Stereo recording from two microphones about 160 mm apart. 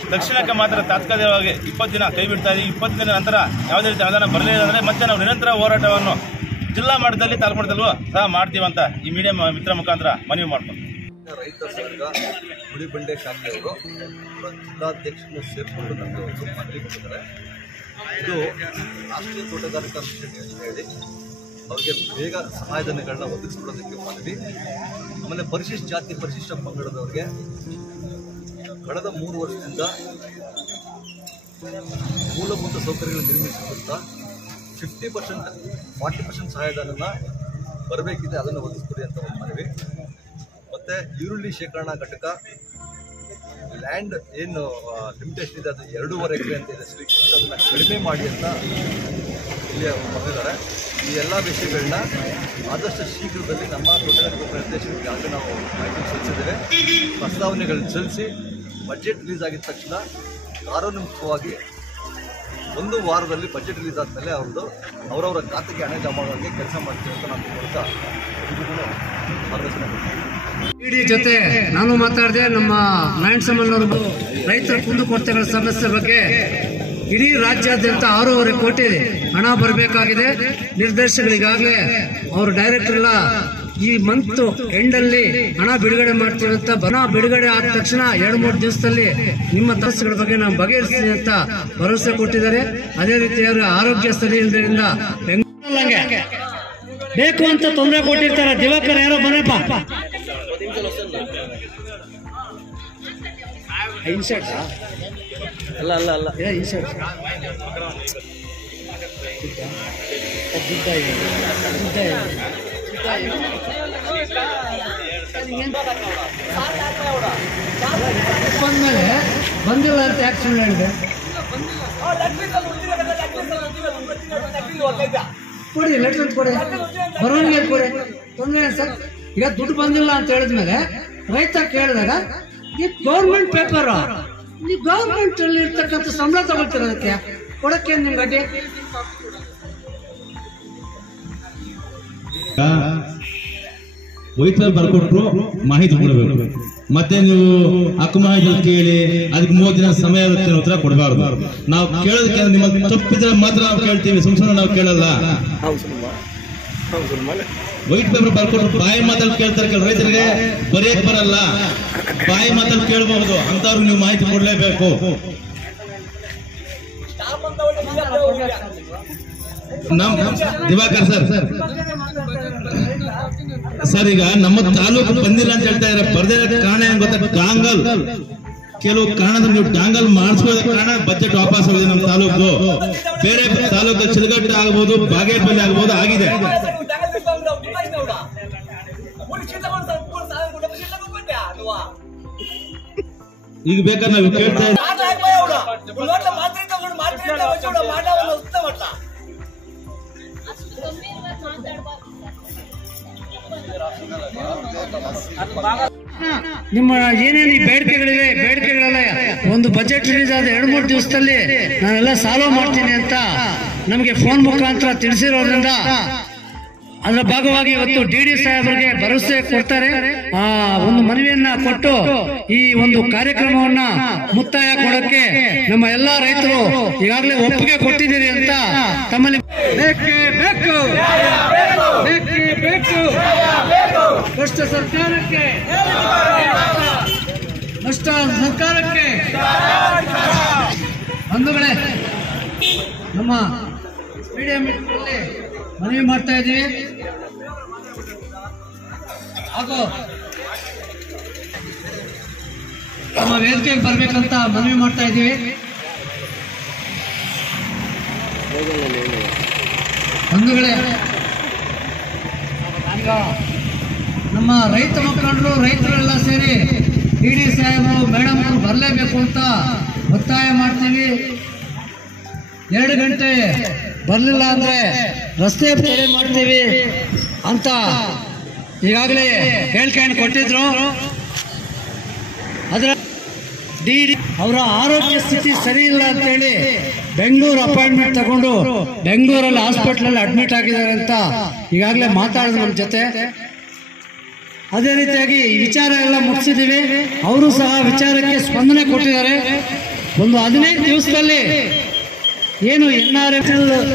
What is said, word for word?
ತಕ್ಷಣಕ್ಕೆ ಮಾತ್ರ ತಾತ್ಕಾಲಿಕವಾಗಿ ಇಪ್ಪತ್ತು ದಿನ ಕೈ ಬಿಡ್ತಾ ಇದ್ದೀವಿ. ಇಪ್ಪತ್ತು ದಿನ ನಂತರ ಯಾವುದೇ ರೀತಿ ಅನುದಾನ ಬರಲಿಲ್ಲ ಅಂದರೆ ಮತ್ತೆ ನಾವು ನಿರಂತರ ಹೋರಾಟವನ್ನು ಜಿಲ್ಲಾ ಮಟ್ಟದಲ್ಲಿ ತಾಲೂಕು ಮಟ್ಟದಲ್ಲೂ ಸಹ ಮಾಡ್ತೀವಂತ ಈ ಮೀಡಿಯಾ ಮಿತ್ರ ಮುಖಾಂತರ ಮನವಿ ಮಾಡ್ಕೊಂಡು ರೈತ ಸಂಘ ಗುಡಿಬಂಡೆ ಶಾಖೆಯವರು ಜಿಲ್ಲಾಧ್ಯಕ್ಷರನ್ನು ಸೇರಿಕೊಂಡು ನಮಗೆ ಒಂದು ಮನವಿ ಕೊಟ್ಟಿದ್ದಾರೆ. ಇದು ರಾಷ್ಟ್ರೀಯ ತೋಟಗಾರಿಕಾ ಮಿಷನ್ ಯೋಜನೆ ಹೇಳಿ ಅವರಿಗೆ ಬೇಗ ಸಹಾಯಧನಗಳನ್ನ ಒದಗಿಸ್ಕೊಡೋದಕ್ಕೆ ಮನವಿ. ಆಮೇಲೆ ಪರಿಶಿಷ್ಟ ಜಾತಿ ಪರಿಶಿಷ್ಟ ಪಂಗಡದವರಿಗೆ ಕಳೆದ ಮೂರು ವರ್ಷದಿಂದ ಮೂಲಭೂತ ಸೌಕರ್ಯಗಳನ್ನು ನಿರ್ಮಿಸಿಕೊಡ್ತಾ ಫಿಫ್ಟಿ ಪರ್ಸೆಂಟ್ ಫಾರ್ಟಿ ಪರ್ಸೆಂಟ್ ಸಹಾಯಧನ ಬರಬೇಕಿದೆ, ಅದನ್ನು ಒದಗಿಸ್ಕೊಡಿ ಅಂತ ಒಂದು ಮನವಿ. ಮತ್ತು ಈರುಳ್ಳಿ ಶೇಖರಣಾ ಘಟಕ ಲ್ಯಾಂಡ್ ಏನು ಲಿಮಿಟೇಷನ್ ಇದೆ ಅದು ಎರಡೂವರೆ ಎಕರೆ ಅಂತ ಇದೆ, ಶ್ರೀಕೃಷ್ಣ ಅದನ್ನು ಕಡಿಮೆ ಮಾಡಿ ಅಂತ ಇಲ್ಲಿ ಬಂದಿದ್ದಾರೆ. ಈ ಎಲ್ಲ ವಿಷಯಗಳನ್ನ ಆದಷ್ಟು ಶೀಘ್ರದಲ್ಲಿ ನಮ್ಮ ತೋಟಗಾರಿಕಾ ನಿರ್ದೇಶಕರಿಗೆ ಆಗ ನಾವು ಮಾಹಿತಿ ಸಲ್ಲಿಸಿದ್ದೇವೆ. ಪ್ರಸ್ತಾವನೆಗಳನ್ನು ಸಲ್ಲಿಸಿ ಬಜೆಟ್ ರಿಲೀಸ್ ಆಗಿದ ತಕ್ಷಣ ಕಾನೂನುಬದ್ಧವಾಗಿ ಒಂದು ವಾರದಲ್ಲಿ ಬಜೆಟ್ ರಿಲೀಸ್ ಆದಮೇಲೆ ಅವ್ರದ್ದು ಅವರವರ ಖಾತೆಗೆ ಹಣ ಜಮಾ ಮಾಡೋಕ್ಕೆ ಕೆಲಸ ಮಾಡ್ತೀವಿ ಅಂತ ನಾನು ಮೂಲಕ ಭರವಸೆ ಇಡೀ ಜೊತೆ ನಾನು ಮಾತಾಡಿದೆ. ನಮ್ಮ ನಾರಾಯಣ ಸಾಮಣ್ಣವರು ರೈತರ ಕುಂದುಕೊರತೆಗಳ ಸಮಸ್ಯೆ ಬಗ್ಗೆ ಇಡೀ ರಾಜ್ಯಾದ್ಯಂತ ಆರೂವರೆ ಕೋಟಿ ಹಣ ಬರಬೇಕಾಗಿದೆ. ನಿರ್ದೇಶಕರಿಗಾಗಲೇ ಅವರು ಡೈರೆಕ್ಟರ್ ಎಲ್ಲ ಈ ಮಂತ್ ಎಂಡಲ್ಲಿ ಹಣ ಬಿಡುಗಡೆ ಮಾಡ್ತೀವಿ ಅಂತ, ಹಣ ಬಿಡುಗಡೆ ಆದ ತಕ್ಷಣ ಎರಡು ಮೂರು ದಿವಸದಲ್ಲಿ ನಿಮ್ಮ ಸಮಸ್ಯೆಗಳ ಬಗ್ಗೆ ನಾವು ಬಗೆಹರಿಸ್ತೀವಿ ಅಂತ ಭರವಸೆ ಕೊಟ್ಟಿದ್ದಾರೆ. ಅದೇ ರೀತಿ ಅವರ ಆರೋಗ್ಯ ಸರಿ ಇಲ್ಲದ್ರಿಂದ ಬೇಕು ಅಂತ ತೊಂದರೆ ಕೊಟ್ಟಿರ್ತಾರೆ. ದಿವಾಕರ್ ಯಾರೋ ಬರಪ್ಪ ಇನ್ಸರ್ಟ್ ಅಲ್ಲ ಅಲ್ಲ ಅಲ್ಲ ಇನ್ಸರ್ಟ್ ಬಂದ್ಮೇಲೆ ಬಂದಿಲ್ಲ ಅಂತ ಯಾಕೆ ಸುಳ್ಳು ಹೇಳಿದೆ? ಕೊಡಿ ಲೆಟರ್ ಕೊಡಿ, ಬರವಣಿಗೆ ಕೊಡಿ, ತೊಂದರೆ ಸರ್. ಈಗ ದುಡ್ಡು ಬಂದಿಲ್ಲ ಅಂತ ಹೇಳಿದ್ಮೇಲೆ ರೈತ ಕೇಳಿದಾಗ ಈ ಗೌರ್ಮೆಂಟ್ ಪೇಪರ್ ಈ ಗೌರ್ಮೆಂಟ್ ಅಲ್ಲಿ ಇರ್ತಕ್ಕಂಥ ಸಂಬಳ ತಗೊಳ್ತಿರೋದಕ್ಕೆ ಕೊಡಕ್ಕೆ ನಿಮ್ಗೆ ಅಡ್ಡಿ. ವೈದ್ಯರು ಬರ್ಕೊಟ್ರು ಮಾಹಿತಿ ಕೊಡಬೇಕು. ಮತ್ತೆ ನೀವು ಅಕ್ಕ ಮಾಹಿತಿ ಕೇಳಿ ಅದಕ್ಕೆ ಮೂವತ್ತು ದಿನ ಸಮಯ ಇರುತ್ತೆ ಉತ್ತರ ಕೊಡಬಾರ್ದು. ನಾವು ಕೇಳೋದಕ್ಕೆ ನಿಮ್ಮ ತಪ್ಪಿದ್ರೆ ಮಾತ್ರ ನಾವು ಕೇಳ್ತೀವಿ, ಸುಮ್ಮನೆ ನಾವು ಕೇಳಲ್ಲ. ವೈಟ್ ಪೇಪರ್ ಬರ್ಕೊಟ್ರು ಬಾಯಿ ಮಾತಲ್ಲಿ ಕೇಳ್ತಾರೆ. ಕೆಲ ರೈತರಿಗೆ ಬರೆಯಕ್ ಬರಲ್ಲ, ಬಾಯಿ ಮಾತಲ್ಲಿ ಕೇಳಬಹುದು, ಅಂತವ್ರು ನೀವು ಮಾಹಿತಿ ಕೊಡ್ಲೇಬೇಕು. ದಿವಾಕರ್ ಸರ್ ಸರ್ ಸರ್ ಈಗ ನಮ್ಮ ತಾಲೂಕು ಬಂದಿಲ್ಲ ಅಂತ ಹೇಳ್ತಾ ಇದ್ದಾರೆ. ಬರ್ದೇ ಕಾರಣ ಏನ್ ಗೊತ್ತಾ? ಡಾಂಗಲ್ ಕೆಲವು ಕಾರಣದ ನೀವು ಡಾಂಗಲ್ ಮಾಡಿಸ್ಕೊಳ್ಳೋ ಕಾರಣ ಬಜೆಟ್ ವಾಪಸ್ ಹೋಗಿದೆ ನಮ್ಮ ತಾಲೂಕು. ಬೇರೆ ತಾಲೂಕು ಚಿಲಗಟ್ಟೆ ಆಗ್ಬೋದು, ಬಾಗೇಪಲ್ಲಿ ಆಗ್ಬೋದು ಆಗಿದೆ. ಈಗ ಬೇಕಾದ್ರೆ ನಾವು ಕೇಳ್ತಾ ಇದ್ದೀವಿ. ನಿಮ್ಮ ಏನೇನು ಬೇಡಿಕೆಗಳಿವೆ ಬೇಡಿಕೆಗಳೆಲ್ಲ ಒಂದು ಬಜೆಟ್ ರಿಲೀಸ್ ಆದ ಎರಡು ಮೂರು ದಿವಸದಲ್ಲಿ ನಾನೆಲ್ಲ ಸಾಲ್ವ್ ಮಾಡ್ತೀನಿ ಅಂತ ನಮಗೆ ಫೋನ್ ಮುಖಾಂತರ ತಿಳಿಸಿರೋದ್ರಿಂದ ಅದರ ಭಾಗವಾಗಿ ಇವತ್ತು ಡಿ ಡಿ ಸಾಹೇಬರಿಗೆ ಭರವಸೆ ಕೊಡ್ತಾರೆ. ಆ ಒಂದು ಮನವಿಯನ್ನ ಕೊಟ್ಟು ಈ ಒಂದು ಕಾರ್ಯಕ್ರಮವನ್ನ ಮುಕ್ತಾಯ ಕೊಡಕ್ಕೆ ನಮ್ಮ ಎಲ್ಲಾ ರೈತರು ಈಗಾಗಲೇ ಒಪ್ಪಿಗೆ ಕೊಟ್ಟಿದ್ದೀರಿ ಅಂತ ತಮ್ಮಲ್ಲಿ ಭ್ರಷ್ಟ ಸರ್ಕಾರಕ್ಕೆ ಭ್ರಷ್ಟ ಸರ್ಕಾರಕ್ಕೆ ಬಂಧುಗಳೇ, ನಮ್ಮ ಮೀಡಿಯಾ ಮೀಟಿಂಗ್ನಲ್ಲಿ ಮನವಿ ಮಾಡ್ತಾ ಇದ್ದೀವಿ. ಹಾಗೂ ನಮ್ಮ ವೇದಿಕೆಗೆ ಬರ್ಬೇಕಂತ ಮನವಿ ಮಾಡ್ತಾ ಇದ್ದೀವಿ. ಬಂಧುಗಳೇ, ಈಗ ನಮ್ಮ ರೈತ ಮುಖಂಡರು ರೈತರೆಲ್ಲ ಸೇರಿ ಡಿ ಡಿ ಸಾಹೇಬರು ಮೇಡಮ್ ಅವರು ಬರಲೇಬೇಕು ಅಂತ ಒತ್ತಾಯ ಮಾಡ್ತೀವಿ. ಎರಡು ಗಂಟೆ ಬರಲಿಲ್ಲ ಅಂದ್ರೆ ರಸ್ತೆ ತಡೆ ಮಾಡ್ತೀವಿ ಅಂತ ಈಗಾಗಲೇ ಹೇಳಿಕೆಯನ್ನು ಕೊಟ್ಟಿದ್ರು. ಅದರ ಡಿ ಡಿ ಅವರ ಆರೋಗ್ಯ ಸ್ಥಿತಿ ಸರಿ ಇಲ್ಲ ಅಂತೇಳಿ ಬೆಂಗಳೂರು ಅಪಾಯಿಂಟ್ಮೆಂಟ್ ತಗೊಂಡು ಬೆಂಗಳೂರಲ್ಲಿ ಹಾಸ್ಪಿಟ್ಲಲ್ಲಿ ಅಡ್ಮಿಟ್ ಆಗಿದ್ದಾರೆ ಅಂತ ಈಗಾಗಲೇ ಮಾತಾಡಿದ್ರು ನಮ್ಮ ಜೊತೆ. ಅದೇ ರೀತಿಯಾಗಿ ವಿಚಾರ ಎಲ್ಲ ಮುಗಿಸಿದ್ದೀವಿ. ಅವರು ಸಹ ವಿಚಾರಕ್ಕೆ ಸ್ಪಂದನೆ ಕೊಟ್ಟಿದ್ದಾರೆ. ಒಂದು ಹದಿನೈದು ದಿವಸದಲ್ಲಿ ಏನು ಎನ್ ಆರ್ ಎಫ್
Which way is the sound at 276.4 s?
15° left (ahead or behind).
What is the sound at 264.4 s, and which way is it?
A man's voice, 10° left (ahead or behind).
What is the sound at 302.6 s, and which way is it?
A man's voice, 10° left (ahead or behind).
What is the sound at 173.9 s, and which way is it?
A man's voice, 35° left (ahead or behind).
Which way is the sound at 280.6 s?
10° left (ahead or behind).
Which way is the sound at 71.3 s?
15° left (ahead or behind).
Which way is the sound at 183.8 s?
35° left (ahead or behind).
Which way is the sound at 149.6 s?
40° left (ahead or behind).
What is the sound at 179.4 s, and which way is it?
A man's voice, 45° left (ahead or behind).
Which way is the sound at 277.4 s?
25° right (ahead or behind).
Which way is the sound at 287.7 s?
20° left (ahead or behind).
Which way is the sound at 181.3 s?
30° left (ahead or behind).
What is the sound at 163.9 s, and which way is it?
A man's voice, 35° left (ahead or behind).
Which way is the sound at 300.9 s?
25° right (ahead or behind).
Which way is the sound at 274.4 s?
20° right (ahead or behind).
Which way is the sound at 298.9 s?
5° left (ahead or behind).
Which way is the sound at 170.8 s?
30° left (ahead or behind).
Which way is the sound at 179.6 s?
30° left (ahead or behind).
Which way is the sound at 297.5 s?
20° right (ahead or behind).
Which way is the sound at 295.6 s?
20° right (ahead or behind).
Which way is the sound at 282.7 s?
5° left (ahead or behind).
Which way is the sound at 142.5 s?
35° left (ahead or behind).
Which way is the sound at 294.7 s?
20° left (ahead or behind).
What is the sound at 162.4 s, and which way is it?
A man's voice, 40° left (ahead or behind).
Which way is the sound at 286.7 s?
20° left (ahead or behind).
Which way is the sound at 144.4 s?
35° left (ahead or behind).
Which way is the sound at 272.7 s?
10° left (ahead or behind).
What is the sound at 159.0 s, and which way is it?
A man's voice, 40° left (ahead or behind).